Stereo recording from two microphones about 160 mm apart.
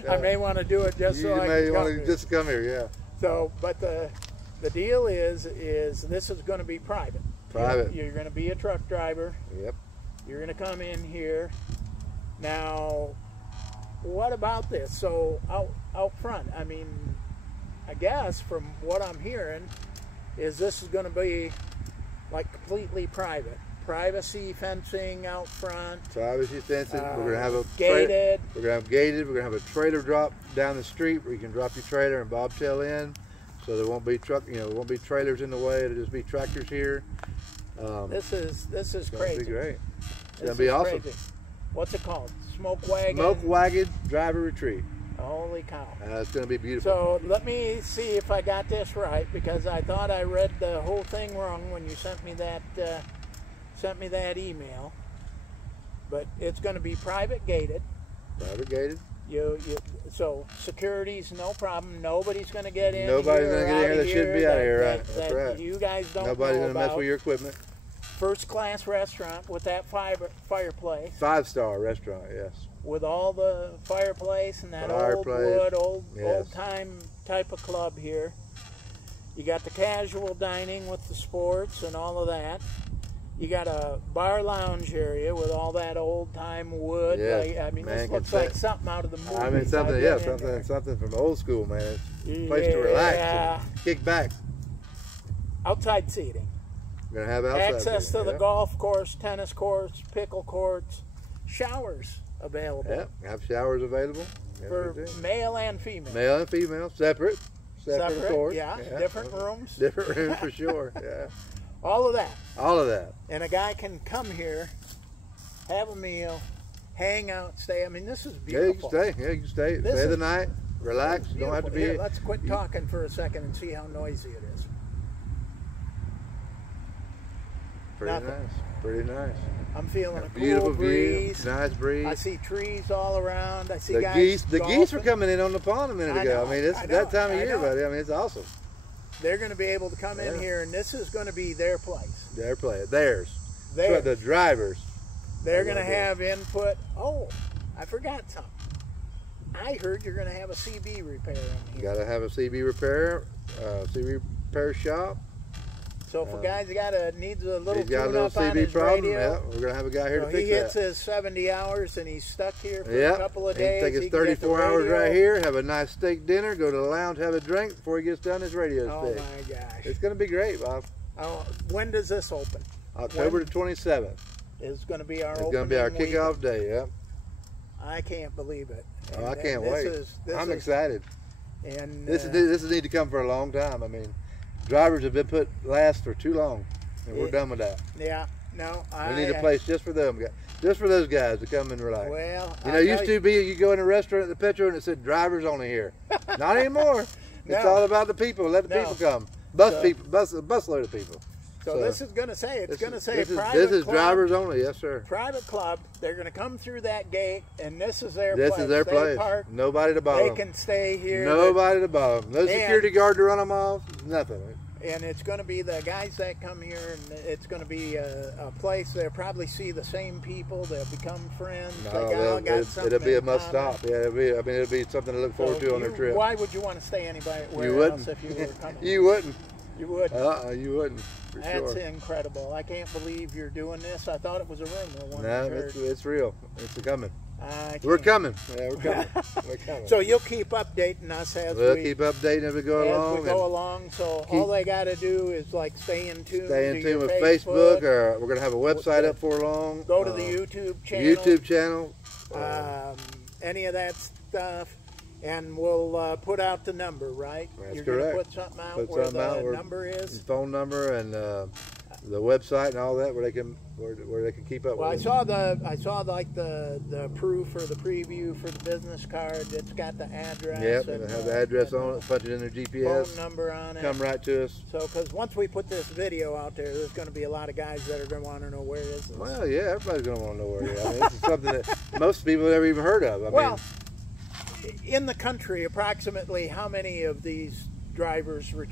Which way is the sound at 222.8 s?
Centre (ahead or behind).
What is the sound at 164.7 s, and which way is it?
Speech, 10° left (ahead or behind).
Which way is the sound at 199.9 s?
5° right (ahead or behind).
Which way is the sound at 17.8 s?
15° left (ahead or behind).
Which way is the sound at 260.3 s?
5° right (ahead or behind).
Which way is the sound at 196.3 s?
Centre (ahead or behind).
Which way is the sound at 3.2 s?
15° left (ahead or behind).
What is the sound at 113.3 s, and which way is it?
Speech, 15° left (ahead or behind).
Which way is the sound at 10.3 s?
15° left (ahead or behind).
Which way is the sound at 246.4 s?
5° right (ahead or behind).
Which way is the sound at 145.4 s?
15° left (ahead or behind).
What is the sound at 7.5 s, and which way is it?
Speech, 5° right (ahead or behind).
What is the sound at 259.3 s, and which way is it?
Speech, 15° left (ahead or behind).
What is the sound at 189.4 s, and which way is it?
Speech, centre (ahead or behind).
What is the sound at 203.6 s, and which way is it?
Speech, 5° right (ahead or behind).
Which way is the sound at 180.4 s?
Centre (ahead or behind).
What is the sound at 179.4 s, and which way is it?
Speech, 5° right (ahead or behind).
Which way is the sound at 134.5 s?
5° right (ahead or behind).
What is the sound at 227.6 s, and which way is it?
Speech, 5° right (ahead or behind).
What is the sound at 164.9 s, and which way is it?
Speech, 5° right (ahead or behind).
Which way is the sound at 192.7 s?
5° right (ahead or behind).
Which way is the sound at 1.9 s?
Centre (ahead or behind).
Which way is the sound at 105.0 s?
10° left (ahead or behind).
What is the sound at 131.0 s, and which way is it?
Speech, 15° left (ahead or behind).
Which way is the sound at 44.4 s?
5° right (ahead or behind).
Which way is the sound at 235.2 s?
5° right (ahead or behind).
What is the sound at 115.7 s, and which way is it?
Speech, 15° left (ahead or behind).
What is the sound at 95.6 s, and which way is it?
Speech, 15° left (ahead or behind).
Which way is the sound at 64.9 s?
15° left (ahead or behind).